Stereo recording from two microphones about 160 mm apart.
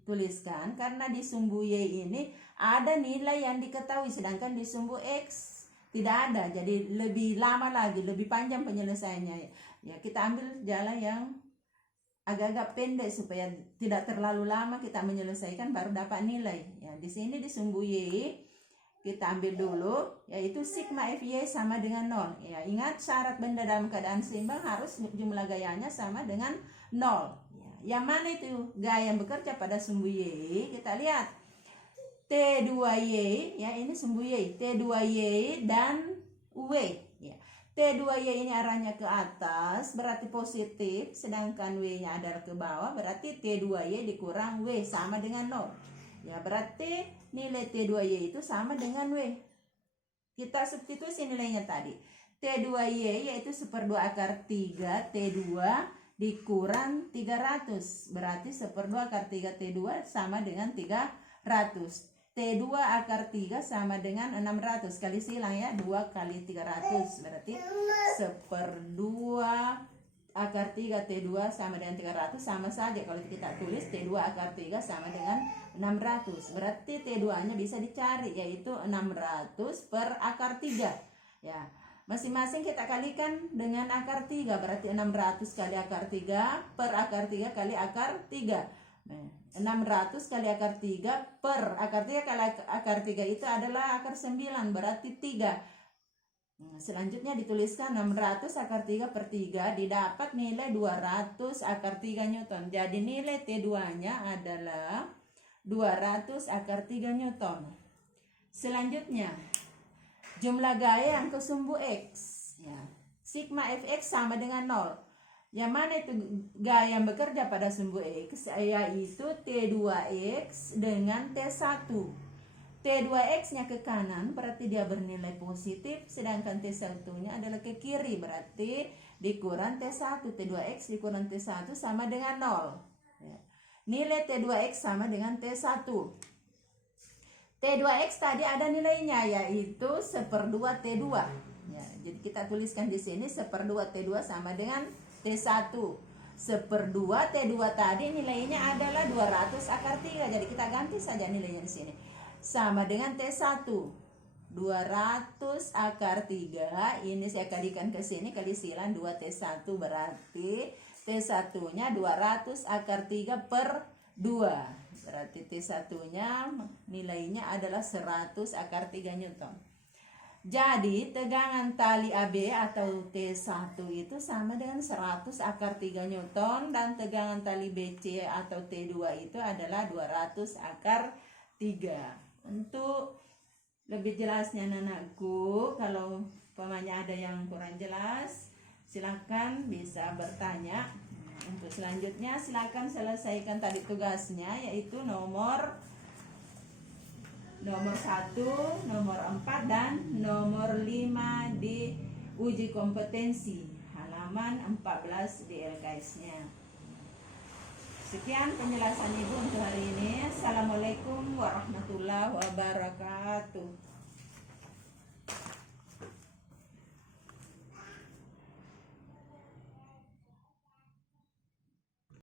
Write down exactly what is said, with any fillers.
tuliskan karena di sumbu Y ini ada nilai yang diketahui sedangkan di sumbu X tidak ada, jadi lebih lama lagi, lebih panjang penyelesaiannya. Ya, kita ambil jalan yang agak-agak pendek supaya tidak terlalu lama kita menyelesaikan baru dapat nilai. Ya, di sini di sumbu Y kita ambil dulu, yaitu sigma F Y sama dengan nol. Ya, ingat syarat benda dalam keadaan seimbang harus jumlah gayanya sama dengan nol. Ya, yang mana itu gaya yang bekerja pada sumbu Y? Kita lihat. T dua Y, ya ini sumbu Y, T dua Y dan W. Ya. T dua Y ini arahnya ke atas, berarti positif, sedangkan W-nya adalah ke bawah, berarti T dua Y dikurang W sama dengan nol. Ya, berarti nilai T dua Y itu sama dengan W. Kita substitusi nilainya tadi. T dua Y yaitu seperdua akar tiga T dua dikurang tiga ratus, berarti seperdua akar tiga T dua sama dengan tiga ratus. T dua akar tiga sama dengan enam ratus, kali silang ya, dua kali tiga ratus, berarti seperdua akar tiga T dua sama dengan tiga ratus, sama saja kalau kita tulis T dua akar tiga sama dengan enam ratus, berarti T dua nya bisa dicari, yaitu enam ratus per akar tiga. Ya, masing-masing kita kalikan dengan akar tiga, berarti enam ratus kali akar tiga per akar tiga kali akar tiga. Nah, enam ratus kali akar tiga per akar tiga kali akar tiga itu adalah akar sembilan, berarti tiga. Nah, selanjutnya dituliskan enam ratus akar tiga per tiga, didapat nilai dua ratus akar tiga Newton. Jadi nilai T dua nya adalah dua ratus akar tiga Newton. Selanjutnya jumlah gaya yang ke sumbu X, ya. Sigma Fx sama dengan nol. Yang mana itu gaya yang bekerja pada sumbu X, yaitu T dua X dengan T satu. T dua X nya ke kanan berarti dia bernilai positif, sedangkan T satu nya adalah ke kiri, berarti dikurang T satu. T dua X dikurang T satu sama dengan nol. Ya. Nilai T dua X sama dengan T satu. T dua X tadi ada nilainya, yaitu seperdua T dua. Ya, jadi kita tuliskan di sini seperdua T dua sama dengan T satu. Seperdua T dua tadi nilainya adalah dua ratus akar tiga. Jadi kita ganti saja nilainya di sini. Sama dengan T satu. dua ratus akar tiga. Ini saya kalikan ke sini, kali silang dua T satu, berarti T satu-nya dua ratus akar tiga per dua. Berarti T satu-nya nilainya adalah seratus akar tiga Newton. Jadi tegangan tali A B atau T satu itu sama dengan seratus akar tiga Newton, dan tegangan tali B C atau T dua itu adalah dua ratus akar tiga. Untuk lebih jelasnya anakku, kalau umpamanya ada yang kurang jelas, silakan bisa bertanya. Untuk selanjutnya silakan selesaikan tadi tugasnya, yaitu nomor nomor satu, nomor empat, dan nomor lima di uji kompetensi halaman empat belas di L K S-nya. Sekian penjelasan Ibu untuk hari ini. Assalamualaikum warahmatullahi wabarakatuh.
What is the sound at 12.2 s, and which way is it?
A woman's voice, 25° right (ahead or behind).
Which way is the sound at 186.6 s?
40° right (ahead or behind).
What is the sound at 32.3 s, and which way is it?
A woman's voice, 35° right (ahead or behind).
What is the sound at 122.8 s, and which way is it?
A woman's voice, 35° right (ahead or behind).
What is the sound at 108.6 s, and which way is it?
A woman's voice, 45° right (ahead or behind).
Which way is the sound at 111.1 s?
30° right (ahead or behind).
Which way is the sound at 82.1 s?
35° right (ahead or behind).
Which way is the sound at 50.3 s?
30° right (ahead or behind).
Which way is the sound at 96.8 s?
35° right (ahead or behind).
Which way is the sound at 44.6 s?
30° right (ahead or behind).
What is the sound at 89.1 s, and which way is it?
A woman's voice, 30° right (ahead or behind).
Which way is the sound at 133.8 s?
30° right (ahead or behind).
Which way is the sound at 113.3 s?
35° right (ahead or behind).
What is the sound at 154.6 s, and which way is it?
A woman's voice, 30° right (ahead or behind).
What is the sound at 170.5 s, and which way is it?
A woman's voice, 35° right (ahead or behind).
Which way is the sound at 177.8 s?
35° right (ahead or behind).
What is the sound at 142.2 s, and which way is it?
A woman's voice, 30° right (ahead or behind).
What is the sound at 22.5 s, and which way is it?
A woman's voice, 30° right (ahead or behind).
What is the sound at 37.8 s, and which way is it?
A woman's voice, 30° right (ahead or behind).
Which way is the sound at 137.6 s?
30° right (ahead or behind).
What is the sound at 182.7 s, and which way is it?
A woman's voice, 40° right (ahead or behind).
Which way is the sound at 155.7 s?
30° right (ahead or behind).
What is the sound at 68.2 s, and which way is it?
A woman's voice, 35° right (ahead or behind).